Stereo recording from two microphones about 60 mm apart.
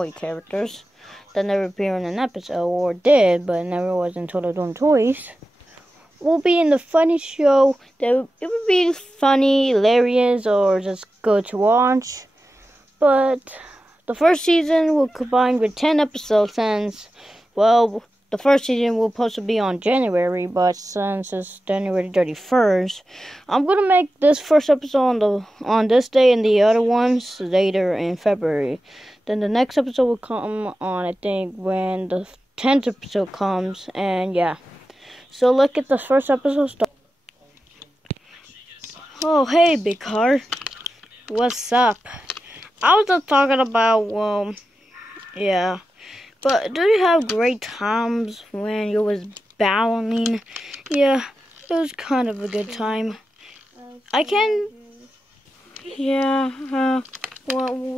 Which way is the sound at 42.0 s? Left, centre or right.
Right.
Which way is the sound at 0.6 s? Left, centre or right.
Centre.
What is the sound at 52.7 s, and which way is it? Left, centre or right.
Speech, centre.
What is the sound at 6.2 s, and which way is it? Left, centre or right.
Speech, centre.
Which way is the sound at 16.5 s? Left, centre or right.
Centre.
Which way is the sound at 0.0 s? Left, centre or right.
Centre.